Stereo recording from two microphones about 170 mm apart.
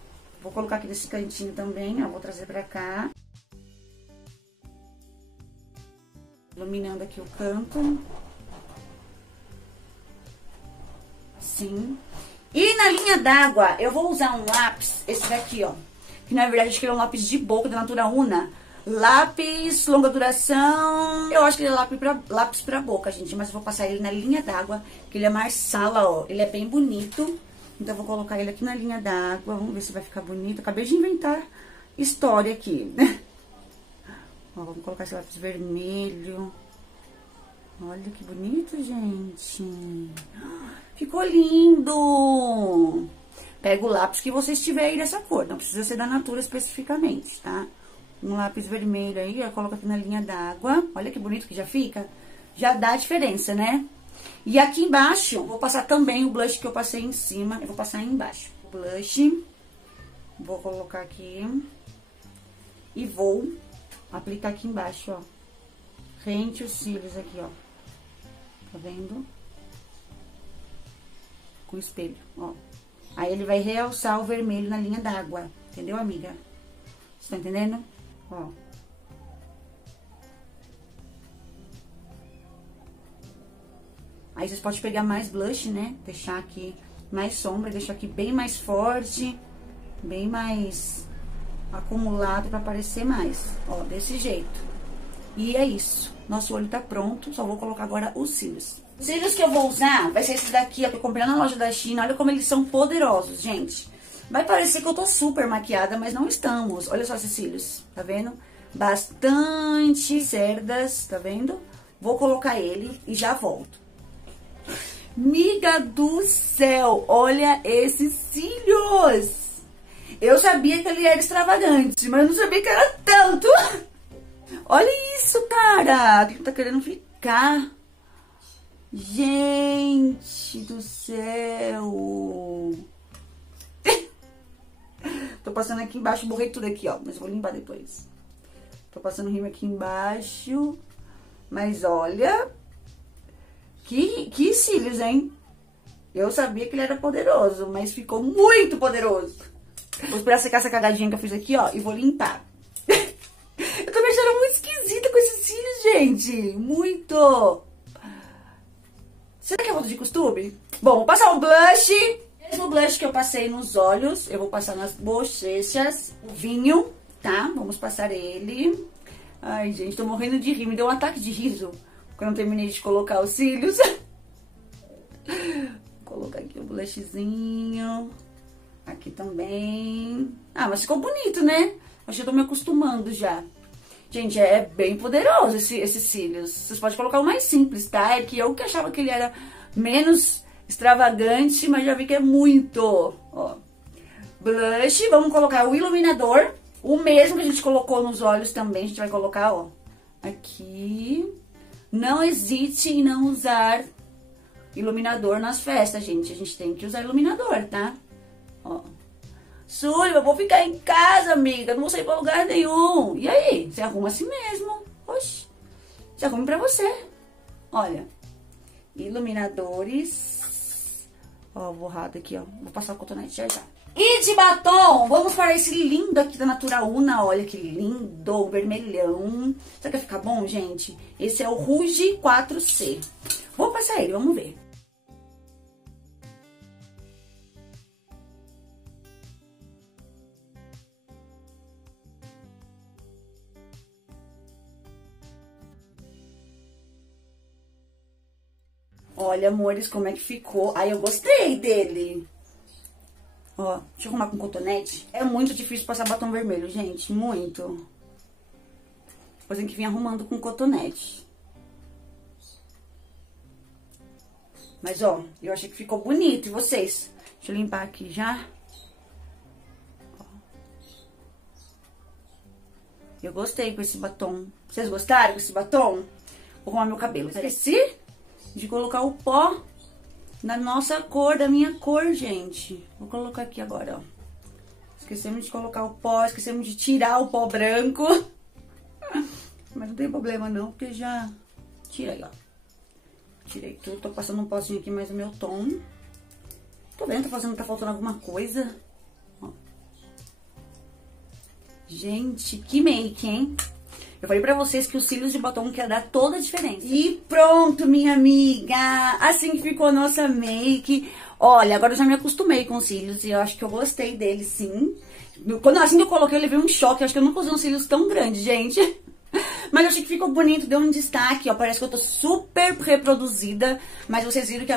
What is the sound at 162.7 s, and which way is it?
A woman's voice, 10° right (ahead or behind).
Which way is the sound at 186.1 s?
10° right (ahead or behind).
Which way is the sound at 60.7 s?
10° right (ahead or behind).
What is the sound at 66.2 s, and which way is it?
Speech, centre (ahead or behind).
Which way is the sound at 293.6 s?
10° right (ahead or behind).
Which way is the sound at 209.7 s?
Centre (ahead or behind).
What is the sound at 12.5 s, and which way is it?
Speech, centre (ahead or behind).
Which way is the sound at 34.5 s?
20° right (ahead or behind).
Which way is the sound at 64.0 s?
5° right (ahead or behind).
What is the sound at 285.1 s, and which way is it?
Speech, 5° right (ahead or behind).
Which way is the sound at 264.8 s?
5° right (ahead or behind).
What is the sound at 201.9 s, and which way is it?
Speech, 10° right (ahead or behind).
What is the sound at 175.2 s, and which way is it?
Music, 5° right (ahead or behind).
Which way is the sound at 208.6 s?
Centre (ahead or behind).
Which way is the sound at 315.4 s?
5° right (ahead or behind).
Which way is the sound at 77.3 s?
10° right (ahead or behind).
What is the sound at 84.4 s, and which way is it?
Speech, 10° right (ahead or behind).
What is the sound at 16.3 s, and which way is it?
Speech, 5° right (ahead or behind).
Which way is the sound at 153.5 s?
5° right (ahead or behind).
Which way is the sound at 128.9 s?
Centre (ahead or behind).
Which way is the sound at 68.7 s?
5° right (ahead or behind).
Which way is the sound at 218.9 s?
Centre (ahead or behind).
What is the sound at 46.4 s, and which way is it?
Speech, 15° right (ahead or behind).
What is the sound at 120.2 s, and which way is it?
A woman's voice, 10° right (ahead or behind).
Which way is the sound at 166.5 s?
Centre (ahead or behind).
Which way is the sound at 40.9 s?
10° right (ahead or behind).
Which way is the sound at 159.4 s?
5° right (ahead or behind).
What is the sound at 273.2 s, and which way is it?
Speech, 5° right (ahead or behind).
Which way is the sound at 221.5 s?
10° right (ahead or behind).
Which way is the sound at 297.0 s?
10° right (ahead or behind).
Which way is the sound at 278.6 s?
15° right (ahead or behind).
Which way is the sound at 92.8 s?
Centre (ahead or behind).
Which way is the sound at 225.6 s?
5° right (ahead or behind).